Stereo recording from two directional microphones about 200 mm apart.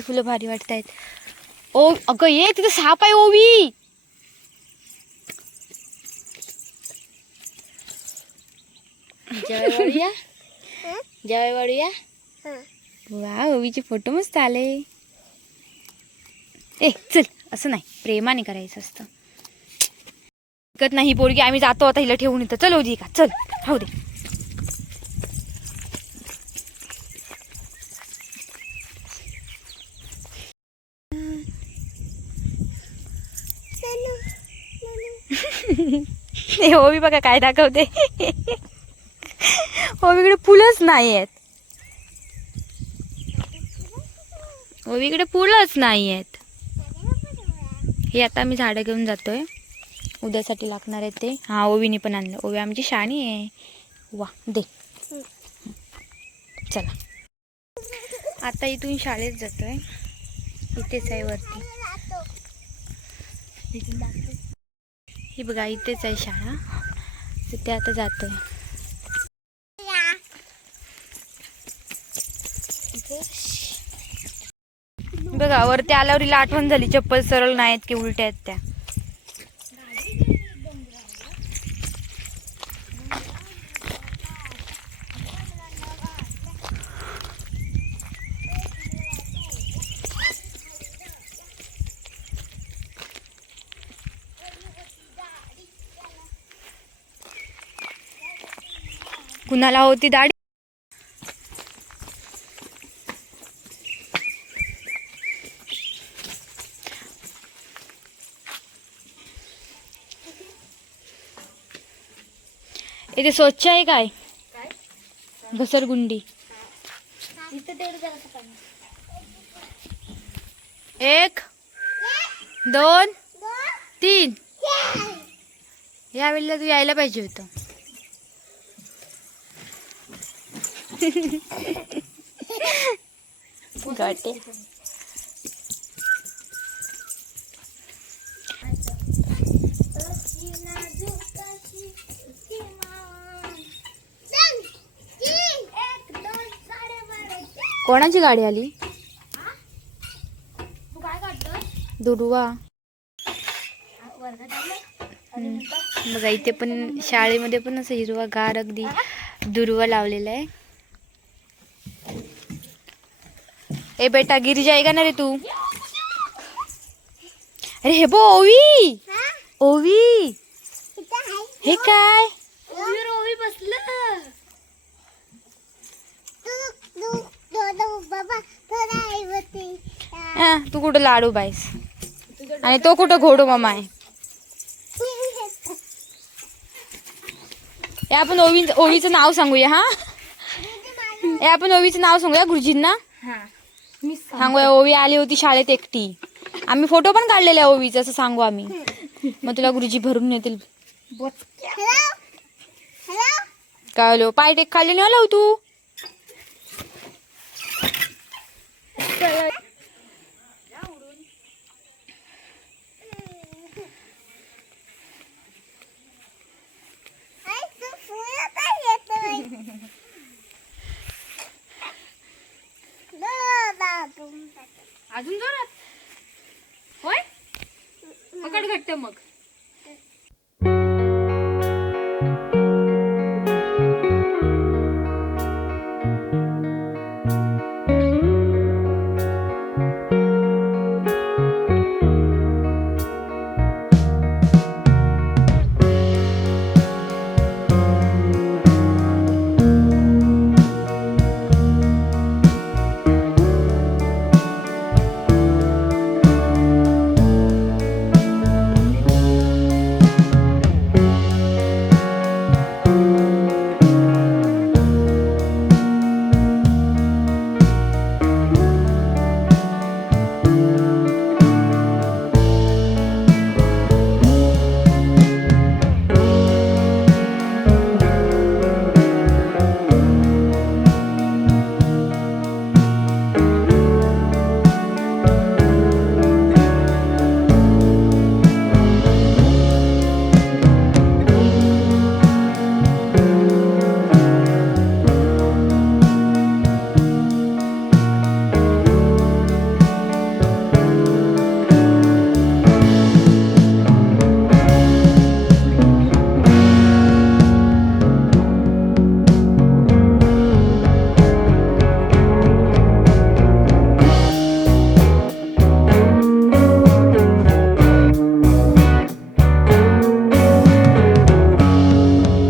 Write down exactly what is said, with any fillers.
फुलं भारी वाटत आहेत. ओ अगं ये तिथे साप आहे ओवी. जेवाय वाढूया जेवाय वाढूया. वा ओवीचे फोटो मस्त आले. ए चल असं नाही प्रेमाने करायचं असतं. ऐकत नाही पोरगी. आम्ही जातो आता हिला ठेवून येतं. चल ओजी का चल राहू दे. ओवी बघा काय दाखवते. ओवीकडे फुलंच नाही आहेत. ओवीकडे फुलंच नाही आहेत. हे आता आम्ही झाडं घेऊन जातोय उद्यासाठी लागणार आहे ते. हा ओवीने पण आणलं. ओवी आमची शाणी आहे. वा दे. चला आता इथून शाळेत जातोय. इथेच आहे वरती. ही बघा इथेच आहे शाळा. तिथे आता जातोय. बघा वरती आल्यावर हिला आठवण झाली चप्पल सरळ नाहीत की उलट्या आहेत त्या. कुणाला होती दाढी. इथे स्वच्छ आहे काय घसरगुंडी. एक दोन तीन. यावेळेला तू यायला पाहिजे होतं. गाटे कोणाची गाडी आली. दुर्वा. बघा इथे पण शाळेमध्ये पण असं हिरवा गार अगदी दुर्वा लावलेला आहे. ए बेटा गिर जाएगा ना रे तू। अरे हे बो ओवी ओवी हे काय ओवी ओवी बसलं तू कुठं लाडू बाईस आणि तो कुठं घोडू मामा आहे। हे आपण ओवी ओवीचं नाव सांगूया हा हे आपण ओवीचं नाव सांगूया गुरुजींना सांगूया। ओवी आली होती शाळेत एकटी आम्ही फोटो पण काढलेले ओवीचा असं सांगू आम्ही मग तुला गुरुजी भरून नेतील। काय लो पाय टेक खाली नाही आला तू अजून जोरात होय पकड घट्ट मग।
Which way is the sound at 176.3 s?
20° left (ahead or behind).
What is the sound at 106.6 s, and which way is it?
Horse, 5° left (ahead or behind).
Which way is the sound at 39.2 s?
5° left (ahead or behind).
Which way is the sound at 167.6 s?
5° left (ahead or behind).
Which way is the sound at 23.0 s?
5° left (ahead or behind).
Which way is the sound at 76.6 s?
10° left (ahead or behind).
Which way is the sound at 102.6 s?
5° right (ahead or behind).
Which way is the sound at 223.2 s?
10° left (ahead or behind).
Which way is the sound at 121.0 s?
5° left (ahead or behind).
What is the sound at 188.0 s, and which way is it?
A woman's voice, 20° left (ahead or behind).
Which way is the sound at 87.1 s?
10° right (ahead or behind).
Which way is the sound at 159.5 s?
5° left (ahead or behind).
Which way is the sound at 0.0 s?
20° left (ahead or behind).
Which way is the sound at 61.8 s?
20° left (ahead or behind).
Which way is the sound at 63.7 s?
60° left (ahead or behind).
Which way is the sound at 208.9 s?
45° left (ahead or behind).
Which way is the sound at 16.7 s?
20° right (ahead or behind).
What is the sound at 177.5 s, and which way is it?
Child singing, 20° left (ahead or behind).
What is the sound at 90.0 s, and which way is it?
Horse, 10° right (ahead or behind).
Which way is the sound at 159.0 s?
10° left (ahead or behind).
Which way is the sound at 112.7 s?
20° left (ahead or behind).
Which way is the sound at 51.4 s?
10° left (ahead or behind).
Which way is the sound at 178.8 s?
20° left (ahead or behind).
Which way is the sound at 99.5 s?
10° left (ahead or behind).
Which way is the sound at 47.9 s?
5° left (ahead or behind).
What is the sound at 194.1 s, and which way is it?
A woman's voice, 15° left (ahead or behind).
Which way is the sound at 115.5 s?
30° left (ahead or behind).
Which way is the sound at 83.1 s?
Centre (ahead or behind).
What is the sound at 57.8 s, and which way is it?
Speech, 5° left (ahead or behind).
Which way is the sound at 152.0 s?
20° right (ahead or behind).